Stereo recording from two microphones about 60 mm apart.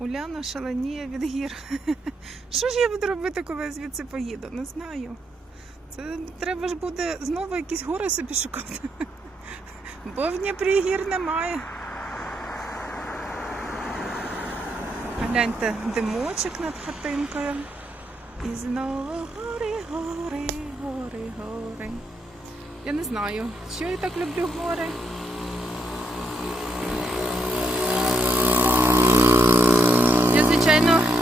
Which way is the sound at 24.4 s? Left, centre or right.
Centre.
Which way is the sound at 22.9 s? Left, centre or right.
Centre.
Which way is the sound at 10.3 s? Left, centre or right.
Centre.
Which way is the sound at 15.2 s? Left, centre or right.
Centre.